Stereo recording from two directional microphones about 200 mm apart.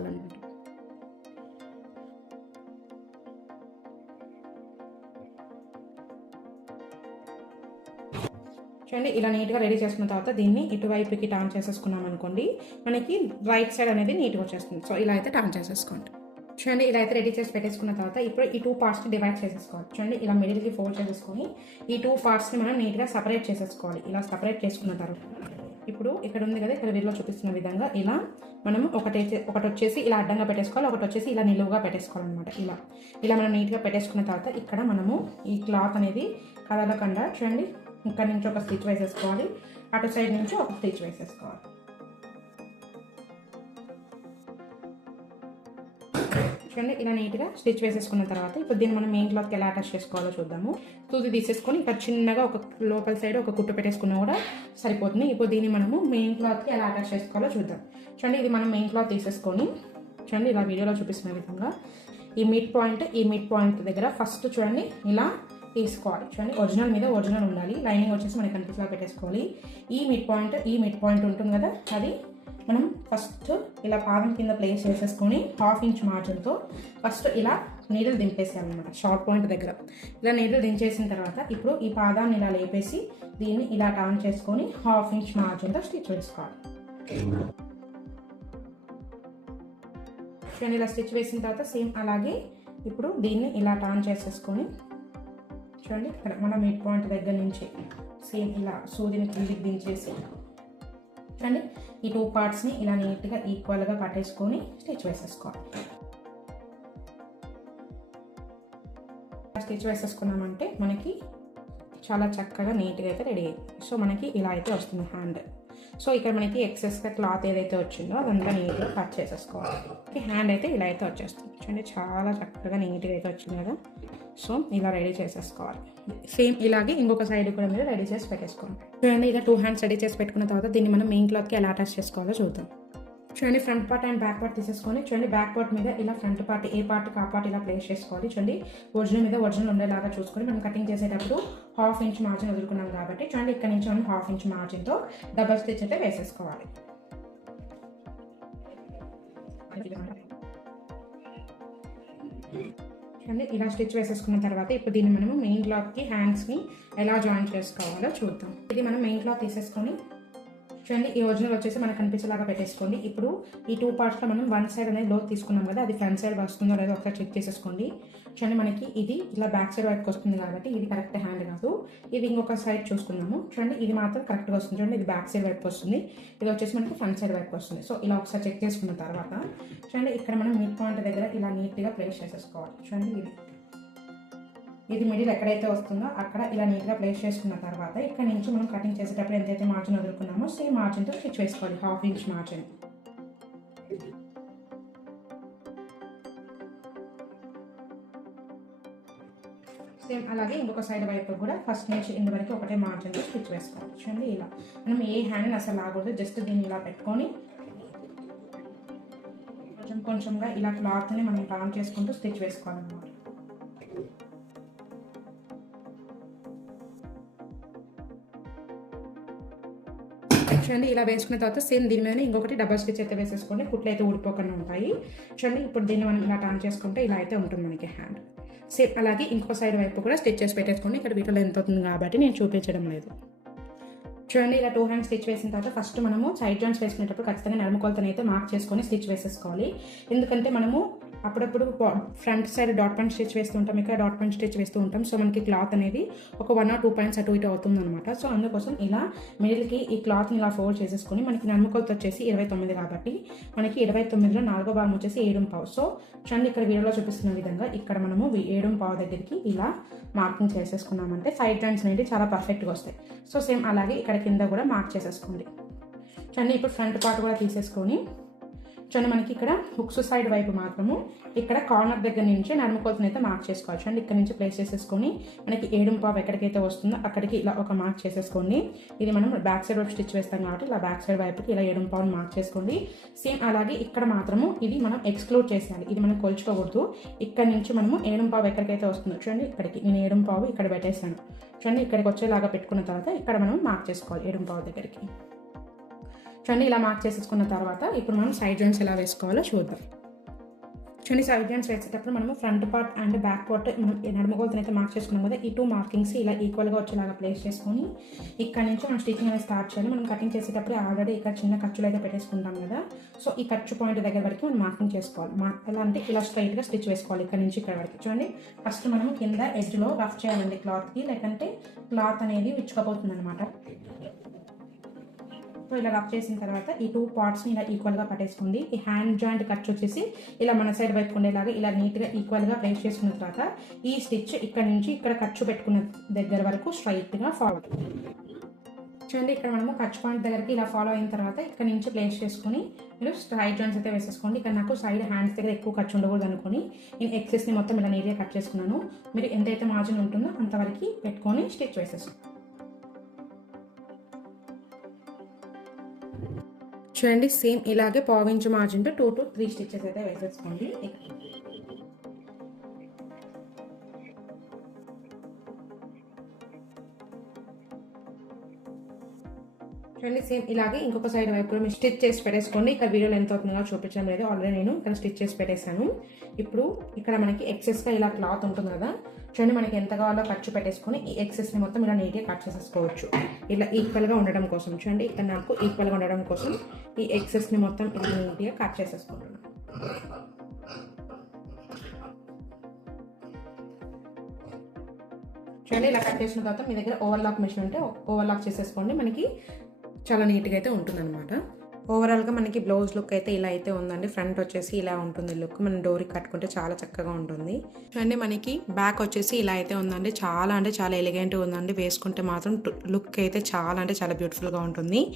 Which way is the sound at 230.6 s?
55° left (ahead or behind).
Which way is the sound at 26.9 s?
30° left (ahead or behind).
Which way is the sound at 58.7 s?
25° left (ahead or behind).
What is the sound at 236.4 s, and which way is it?
A woman's voice, 25° left (ahead or behind).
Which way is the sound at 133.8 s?
40° left (ahead or behind).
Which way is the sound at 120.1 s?
35° left (ahead or behind).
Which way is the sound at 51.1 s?
30° left (ahead or behind).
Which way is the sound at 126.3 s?
50° left (ahead or behind).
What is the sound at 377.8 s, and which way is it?
A woman's voice, 30° left (ahead or behind).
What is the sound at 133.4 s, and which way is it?
A woman's voice, 55° left (ahead or behind).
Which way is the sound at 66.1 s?
25° left (ahead or behind).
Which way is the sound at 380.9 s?
20° left (ahead or behind).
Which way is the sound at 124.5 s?
30° left (ahead or behind).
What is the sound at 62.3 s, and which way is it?
A woman's voice, 20° left (ahead or behind).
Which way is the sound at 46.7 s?
40° left (ahead or behind).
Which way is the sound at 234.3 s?
50° left (ahead or behind).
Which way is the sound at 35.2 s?
Centre (ahead or behind).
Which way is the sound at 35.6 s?
25° left (ahead or behind).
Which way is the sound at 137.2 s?
35° left (ahead or behind).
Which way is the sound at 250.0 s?
25° left (ahead or behind).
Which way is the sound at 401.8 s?
Centre (ahead or behind).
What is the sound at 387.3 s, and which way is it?
Speech, 45° left (ahead or behind).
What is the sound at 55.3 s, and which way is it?
Speech, 40° left (ahead or behind).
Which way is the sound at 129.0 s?
35° left (ahead or behind).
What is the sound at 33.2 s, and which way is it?
A woman's voice, 30° left (ahead or behind).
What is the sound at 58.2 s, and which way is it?
Speech, 35° left (ahead or behind).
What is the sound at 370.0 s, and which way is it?
A woman's voice, 40° left (ahead or behind).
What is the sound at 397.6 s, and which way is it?
Speech, 25° left (ahead or behind).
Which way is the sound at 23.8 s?
35° left (ahead or behind).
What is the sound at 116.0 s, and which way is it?
A woman's voice, 30° left (ahead or behind).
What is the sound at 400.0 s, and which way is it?
A woman's voice, 50° left (ahead or behind).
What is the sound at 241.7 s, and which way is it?
A woman's voice, 40° left (ahead or behind).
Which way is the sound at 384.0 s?
45° left (ahead or behind).